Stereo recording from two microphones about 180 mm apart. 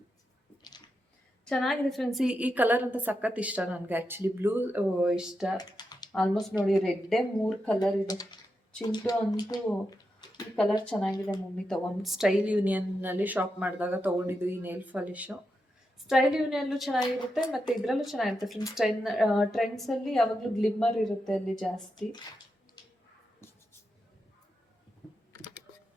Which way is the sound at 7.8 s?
20° left (ahead or behind).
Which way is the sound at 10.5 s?
5° left (ahead or behind).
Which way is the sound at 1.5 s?
Centre (ahead or behind).